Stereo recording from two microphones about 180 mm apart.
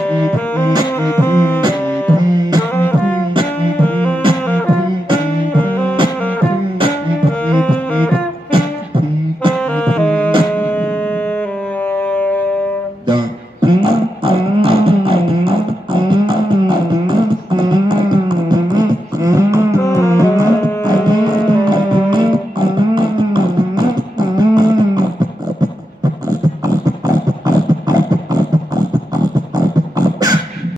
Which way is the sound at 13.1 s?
25° right (ahead or behind).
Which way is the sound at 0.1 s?
10° left (ahead or behind).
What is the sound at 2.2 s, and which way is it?
Music, 20° right (ahead or behind).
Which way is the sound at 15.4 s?
25° right (ahead or behind).